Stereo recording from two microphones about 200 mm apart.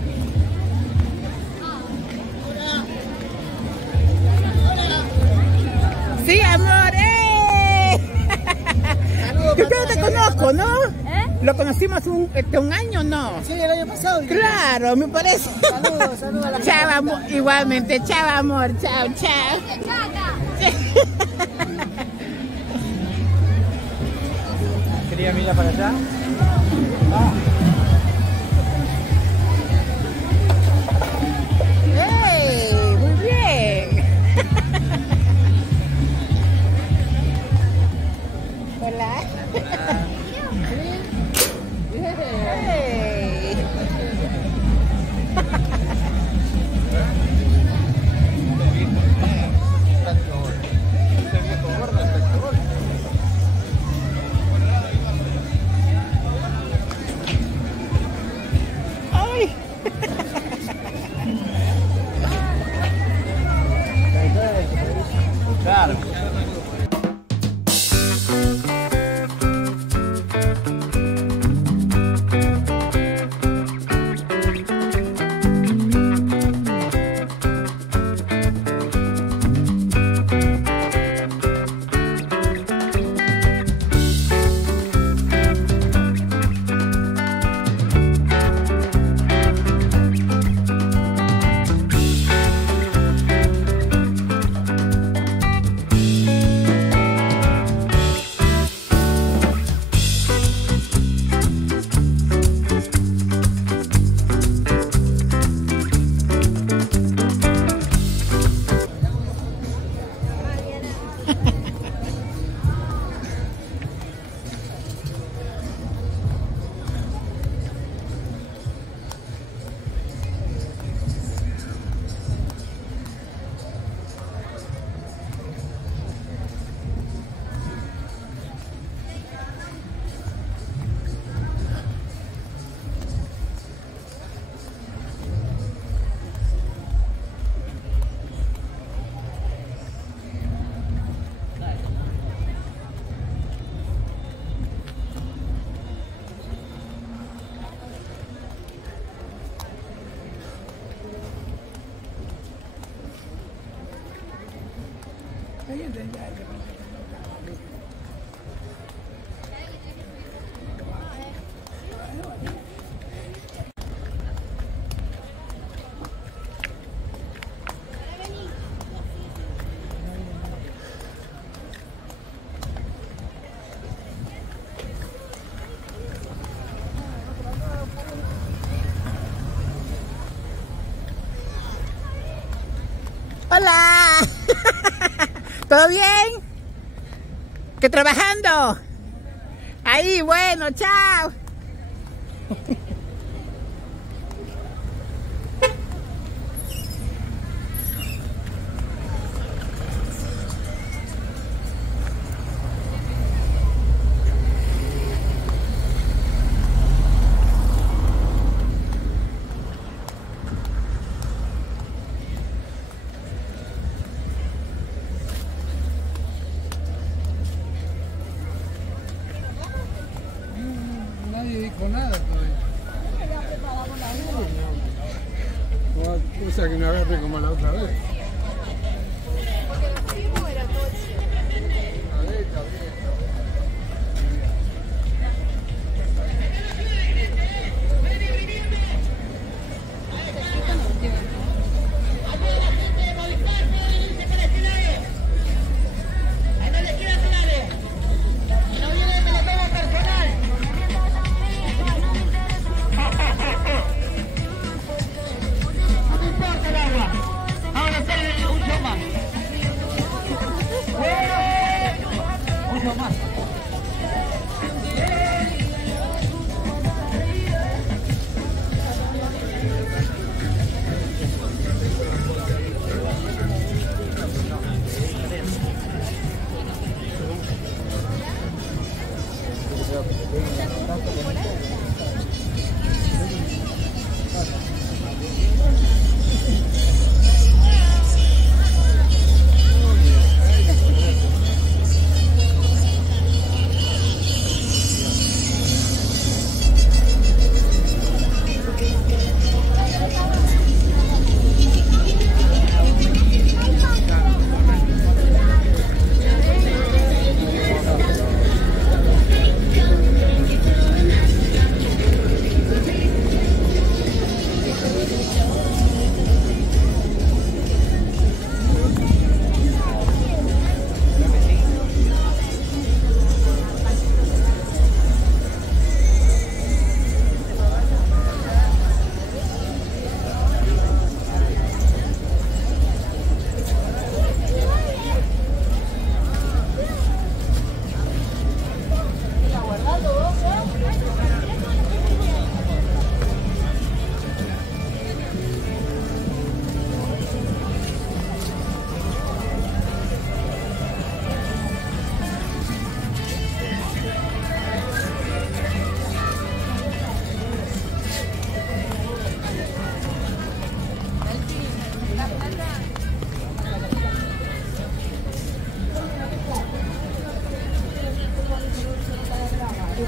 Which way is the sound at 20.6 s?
20° right (ahead or behind).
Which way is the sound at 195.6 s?
45° right (ahead or behind).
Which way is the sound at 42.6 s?
5° left (ahead or behind).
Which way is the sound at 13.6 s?
20° right (ahead or behind).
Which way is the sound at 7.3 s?
15° right (ahead or behind).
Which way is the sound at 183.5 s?
20° left (ahead or behind).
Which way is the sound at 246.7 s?
40° right (ahead or behind).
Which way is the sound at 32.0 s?
20° left (ahead or behind).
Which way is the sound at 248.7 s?
20° right (ahead or behind).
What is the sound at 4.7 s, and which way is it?
Music, 25° left (ahead or behind).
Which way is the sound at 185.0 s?
15° left (ahead or behind).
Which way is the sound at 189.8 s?
5° left (ahead or behind).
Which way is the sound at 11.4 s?
10° right (ahead or behind).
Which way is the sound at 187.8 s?
Centre (ahead or behind).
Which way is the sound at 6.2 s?
50° right (ahead or behind).